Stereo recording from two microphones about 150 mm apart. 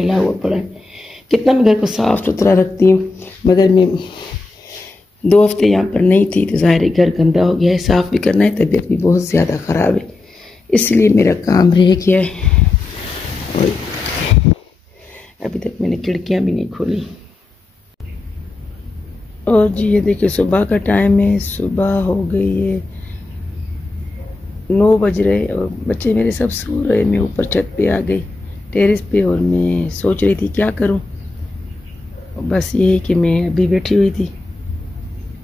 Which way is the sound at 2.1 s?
15° left (ahead or behind).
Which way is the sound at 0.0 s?
Centre (ahead or behind).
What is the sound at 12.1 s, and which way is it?
Speech, 5° left (ahead or behind).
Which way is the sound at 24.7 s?
10° left (ahead or behind).